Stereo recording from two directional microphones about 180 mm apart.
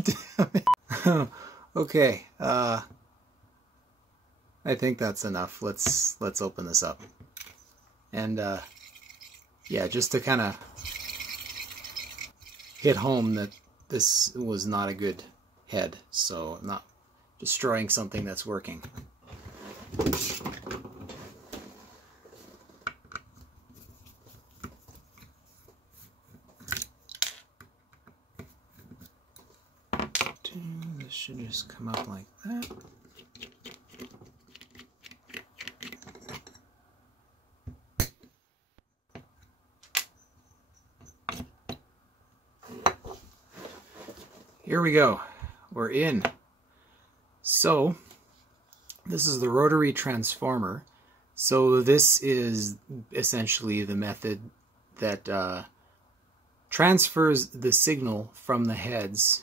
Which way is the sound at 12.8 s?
20° right (ahead or behind).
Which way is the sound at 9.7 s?
15° right (ahead or behind).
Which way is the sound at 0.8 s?
15° right (ahead or behind).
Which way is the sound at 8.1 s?
15° right (ahead or behind).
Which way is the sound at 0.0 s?
15° right (ahead or behind).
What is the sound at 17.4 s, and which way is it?
Speech, 10° right (ahead or behind).